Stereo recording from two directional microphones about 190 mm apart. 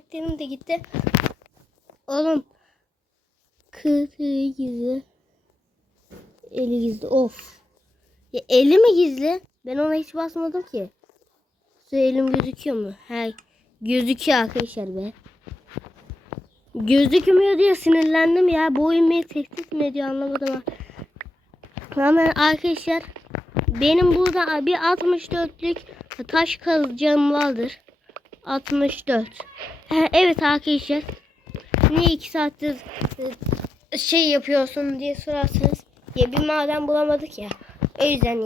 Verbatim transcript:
Benim de gitti. Oğlum. Kırığı gizli. Eli gizli. Of. Ya eli mi gizli? Ben ona hiç basmadım ki. Şu elim gözüküyor mu? He. Gözüküyor arkadaşlar be. Gözükmüyor diye sinirlendim ya. Bu oyun beni tehdit mi ediyor anlamadım. Ama arkadaşlar benim burada bir altmış dörtlük taş kazacağım vardır. altmış dört. Evet arkadaşlar. Niye iki saattir şey yapıyorsun diye sorarsanız. Ya bir maden bulamadık ya. O yüzden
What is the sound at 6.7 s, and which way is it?
A woman's voice, 5° right (ahead or behind).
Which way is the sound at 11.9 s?
Centre (ahead or behind).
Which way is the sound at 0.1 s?
5° right (ahead or behind).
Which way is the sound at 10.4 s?
20° right (ahead or behind).